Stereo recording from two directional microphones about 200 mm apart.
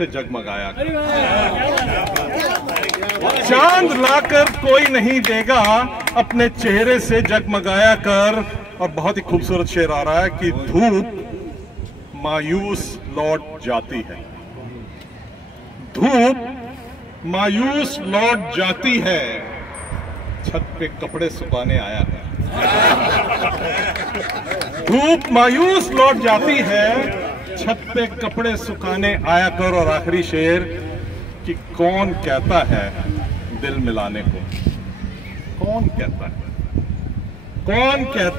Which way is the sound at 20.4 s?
5° left (ahead or behind).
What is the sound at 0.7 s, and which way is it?
Speech, 55° right (ahead or behind).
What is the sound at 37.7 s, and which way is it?
A man's voice, centre (ahead or behind).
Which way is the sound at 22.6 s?
50° right (ahead or behind).